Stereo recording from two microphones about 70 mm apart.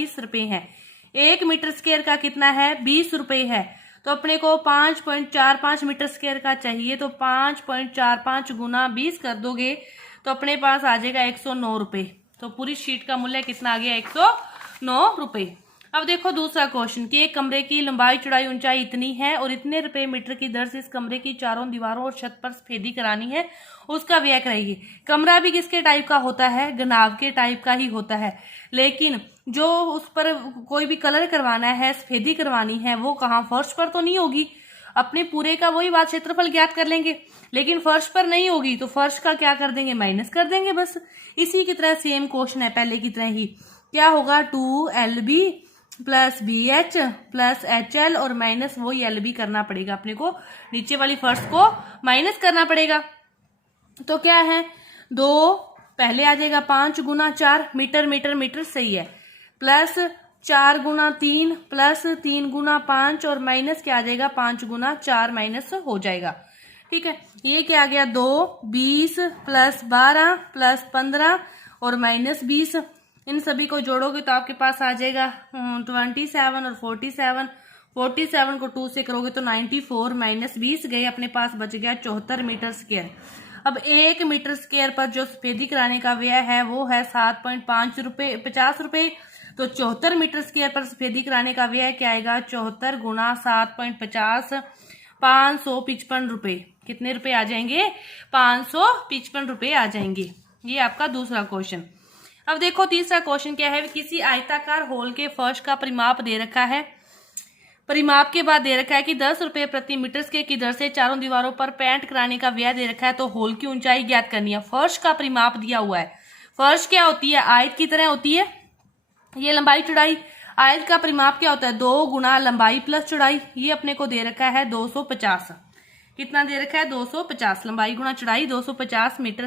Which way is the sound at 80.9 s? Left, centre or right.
Left.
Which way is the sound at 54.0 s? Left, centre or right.
Left.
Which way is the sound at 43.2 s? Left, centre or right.
Left.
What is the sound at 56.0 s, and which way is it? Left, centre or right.
A woman's voice, left.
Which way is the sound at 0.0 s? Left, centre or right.
Left.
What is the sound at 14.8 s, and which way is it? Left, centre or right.
A woman's voice, centre.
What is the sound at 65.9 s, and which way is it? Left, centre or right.
Speech, centre.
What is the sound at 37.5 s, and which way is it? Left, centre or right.
A woman's voice, left.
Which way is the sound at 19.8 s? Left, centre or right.
Left.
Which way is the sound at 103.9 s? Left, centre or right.
Centre.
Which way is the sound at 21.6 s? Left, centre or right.
Left.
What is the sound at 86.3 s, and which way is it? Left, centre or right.
A woman's voice, left.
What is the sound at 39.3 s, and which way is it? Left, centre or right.
A woman's voice, left.